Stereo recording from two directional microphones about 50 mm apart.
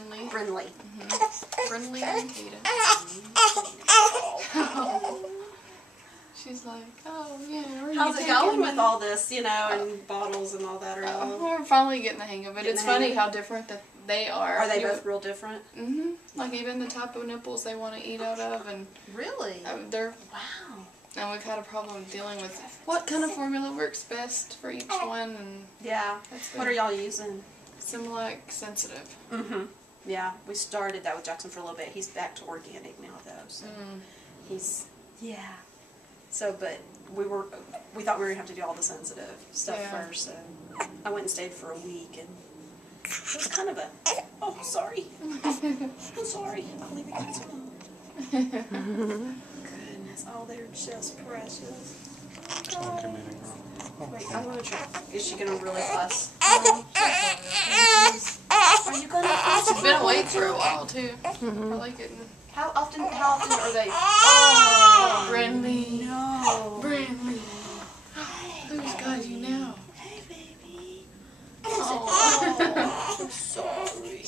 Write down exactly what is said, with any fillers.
Friendly. Mm-hmm. Friendly and Kaden. Mm-hmm. She's like, oh yeah. How's it going with all this, you know, and bottles and all that? Or uh, we're finally getting the hang of it. It's funny how different that they are. Are they you both real different? Mm-hmm. Like even the type of nipples they want to eat out of, and really, uh, they're wow. And we've had a problem dealing with what kind of formula works best for each one. And yeah. What are y'all using? Similac Sensitive. Mm-hmm. Yeah, we started that with Jackson for a little bit. He's back to organic now, though. So mm. he's yeah. So, but we were we thought we were gonna have to do all the sensitive stuff yeah. first. So I went and stayed for a week, and it was kind of a oh sorry, I'm sorry. I'll leave you guys alone. Goodness, oh they're just precious. Oh, wait, I'm gonna try. Is she gonna really fuss? Um, Are you gonna fuss? She's been awake for a while too. Mm-hmm. Probably getting. How often? How often are they? Oh, Brindley. No, Brindley. Who's got you now? Hey, baby. Oh, I'm sorry.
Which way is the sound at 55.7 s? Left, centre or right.
Centre.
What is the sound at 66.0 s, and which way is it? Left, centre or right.
A woman's voice, centre.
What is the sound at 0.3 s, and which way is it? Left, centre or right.
Speech, centre.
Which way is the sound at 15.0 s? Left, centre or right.
Centre.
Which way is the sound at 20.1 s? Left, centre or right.
Centre.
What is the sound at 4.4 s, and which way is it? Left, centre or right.
A woman's voice, centre.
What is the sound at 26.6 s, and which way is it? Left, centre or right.
A woman's voice, centre.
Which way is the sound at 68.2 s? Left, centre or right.
Centre.